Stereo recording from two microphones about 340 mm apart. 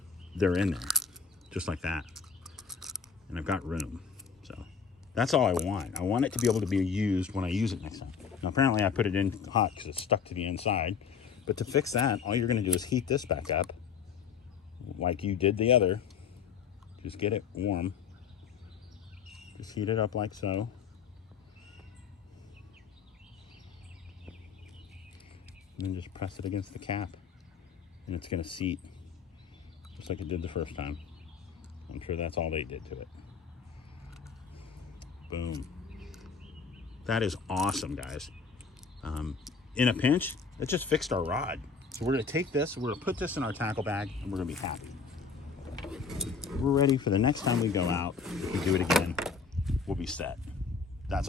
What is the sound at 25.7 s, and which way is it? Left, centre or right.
Speech, centre.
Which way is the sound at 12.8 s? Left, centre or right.
Centre.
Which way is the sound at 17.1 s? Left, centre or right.
Centre.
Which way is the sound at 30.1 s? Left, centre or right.
Centre.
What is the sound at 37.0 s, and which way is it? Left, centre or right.
Speech, centre.